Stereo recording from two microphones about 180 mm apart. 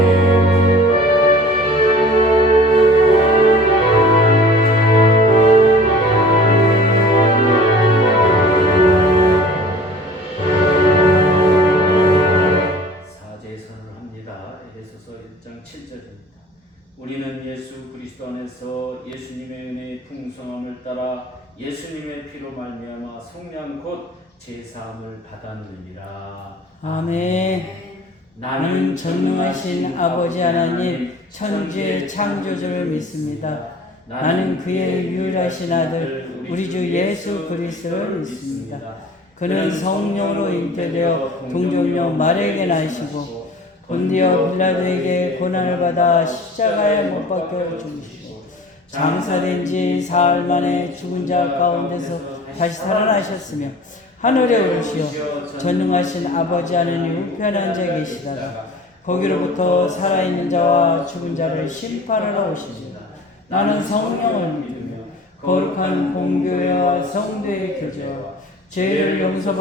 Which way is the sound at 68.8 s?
45° left (ahead or behind).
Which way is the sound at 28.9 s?
45° left (ahead or behind).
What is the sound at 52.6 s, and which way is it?
A man's voice, 40° left (ahead or behind).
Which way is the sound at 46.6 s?
45° left (ahead or behind).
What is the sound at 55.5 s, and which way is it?
A man's voice, 40° left (ahead or behind).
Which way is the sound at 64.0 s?
45° left (ahead or behind).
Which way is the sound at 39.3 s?
40° left (ahead or behind).